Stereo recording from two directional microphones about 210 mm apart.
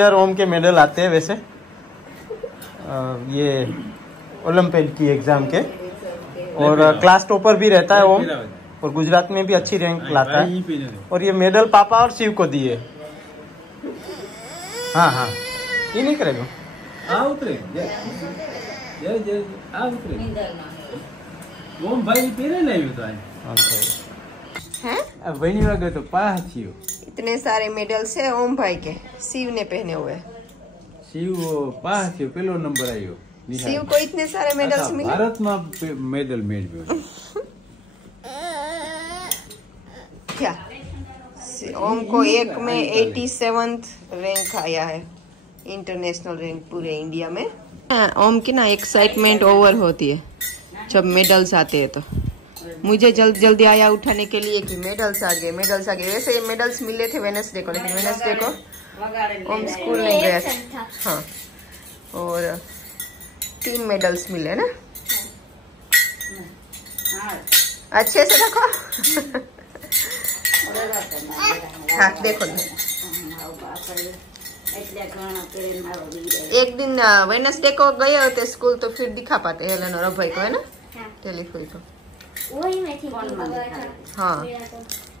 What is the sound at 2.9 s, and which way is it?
A man's voice, 10° right (ahead or behind).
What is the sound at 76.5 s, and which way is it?
A woman's voice, 20° right (ahead or behind).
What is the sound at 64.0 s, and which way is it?
A child's voice, 10° right (ahead or behind).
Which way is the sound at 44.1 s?
5° right (ahead or behind).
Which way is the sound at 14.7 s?
Centre (ahead or behind).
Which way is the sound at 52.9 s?
40° right (ahead or behind).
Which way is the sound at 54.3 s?
20° right (ahead or behind).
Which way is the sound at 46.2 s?
5° right (ahead or behind).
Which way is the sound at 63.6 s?
10° right (ahead or behind).